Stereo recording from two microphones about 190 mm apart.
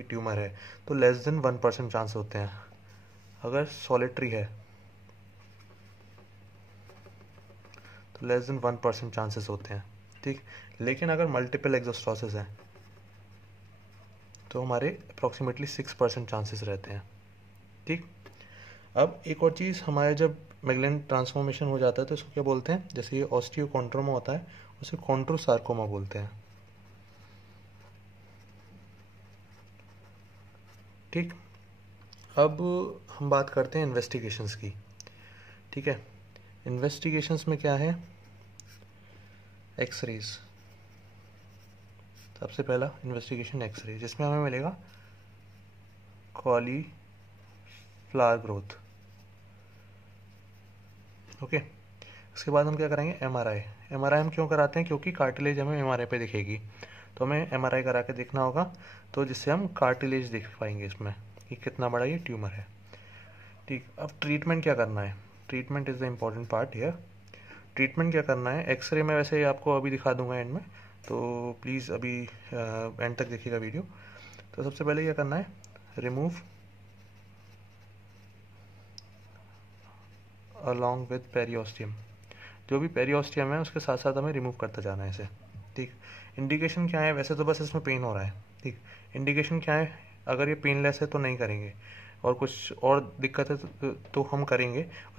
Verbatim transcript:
Tumour है तो less than one percent chance होते हैं। अगर सॉलिटरी है तो less than one percent chances होते हैं, ठीक। लेकिन अगर मल्टीपल एक्सोस्टोसिस है तो हमारे अप्रॉक्सीमेटली सिक्स परसेंट चांसेस रहते हैं, ठीक। अब एक और चीज़, हमारे जब मैगलेंट ट्रांसफॉर्मेशन हो जाता है तो इसको क्या बोलते हैं, जैसे ये ऑस्टियोकॉन्ड्रोमा होता है उसे कॉन्ड्रोसार्कोमा बोलते हैं, ठीक। अब हम बात करते हैं इन्वेस्टिगेशंस की, ठीक है। इन्वेस्टिगेशंस में क्या है, एक्सरेज, सबसे पहला इन्वेस्टिगेशन एक्सरे, जिसमें हमें मिलेगा कॉलीफ्लावर ग्रोथ, ओके। उसके बाद हम क्या करेंगे, एमआरआई। एमआरआई हम क्यों कराते हैं, क्योंकि कार्टिलेज हमें एमआरआई पे दिखेगी, तो हमें एमआरआई करा के देखना होगा, तो जिससे हम कार्टिलेज देख पाएंगे इसमें कि कितना बड़ा ये ट्यूमर है, ठीक। अब ट्रीटमेंट क्या करना है, treatment is the important part here. Treatment क्या करना है, एक्सरे में वैसे आपको अभी दिखा दूंगा एंड में, तो प्लीज़ अभी एंड तक देखिएगा वीडियो। तो सबसे पहले क्या करना है, रिमूव अलॉन्ग विद पेरियोस्टियम, जो भी पेरियोस्टियम है उसके साथ साथ हमें रिमूव करता जाना है इसे, ठीक। इंडिकेशन क्या है, वैसे तो बस इसमें पेन हो रहा है, ठीक। इंडिकेशन क्या है, अगर ये पेनलेस है तो नहीं करेंगे, और कुछ और दिक्कत है तो, तो हम करेंगे।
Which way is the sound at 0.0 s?
20° right (ahead or behind).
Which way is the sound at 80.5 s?
10° right (ahead or behind).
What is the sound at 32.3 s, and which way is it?
Speech, 25° right (ahead or behind).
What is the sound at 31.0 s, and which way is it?
Speech, 10° right (ahead or behind).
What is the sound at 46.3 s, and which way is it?
Speech, 15° right (ahead or behind).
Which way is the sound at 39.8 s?
25° right (ahead or behind).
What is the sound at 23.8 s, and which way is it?
Speech, 35° right (ahead or behind).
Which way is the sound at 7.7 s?
15° right (ahead or behind).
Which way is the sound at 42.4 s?
20° right (ahead or behind).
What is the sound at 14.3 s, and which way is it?
Speech, 20° right (ahead or behind).